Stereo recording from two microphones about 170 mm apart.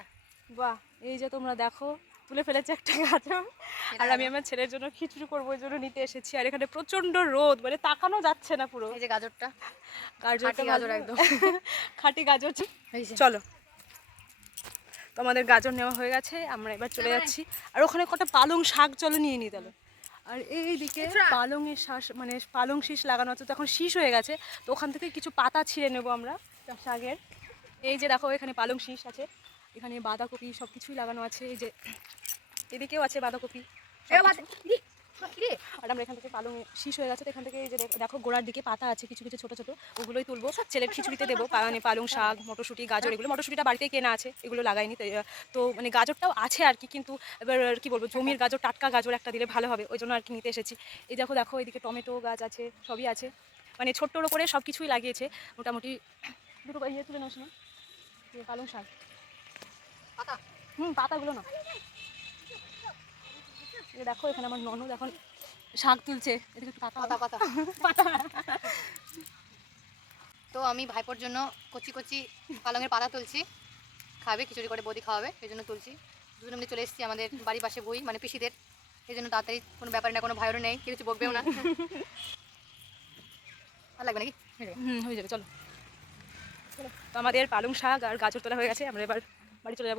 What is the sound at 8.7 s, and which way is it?
Speech, 10° left (ahead or behind).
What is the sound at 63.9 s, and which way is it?
A woman's voice, 25° left (ahead or behind).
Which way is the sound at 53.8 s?
Centre (ahead or behind).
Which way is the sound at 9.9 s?
25° left (ahead or behind).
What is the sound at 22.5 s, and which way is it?
Speech, 10° left (ahead or behind).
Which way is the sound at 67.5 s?
25° left (ahead or behind).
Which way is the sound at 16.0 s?
5° right (ahead or behind).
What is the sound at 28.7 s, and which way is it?
Speech, 5° right (ahead or behind).